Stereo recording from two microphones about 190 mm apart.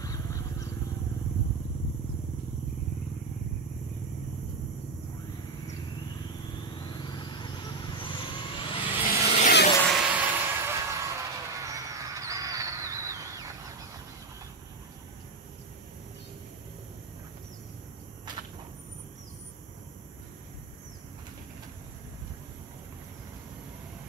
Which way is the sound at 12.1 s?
15° right (ahead or behind).